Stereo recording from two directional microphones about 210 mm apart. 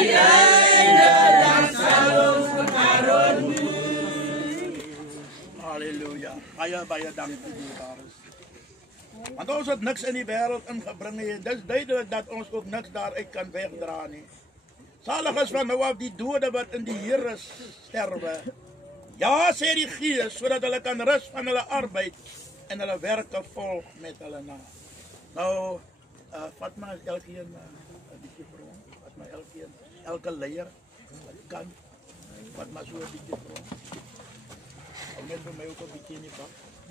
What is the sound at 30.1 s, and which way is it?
A man's voice, centre (ahead or behind).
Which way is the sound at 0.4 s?
25° right (ahead or behind).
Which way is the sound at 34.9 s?
15° right (ahead or behind).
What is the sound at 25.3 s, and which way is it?
A man's voice, centre (ahead or behind).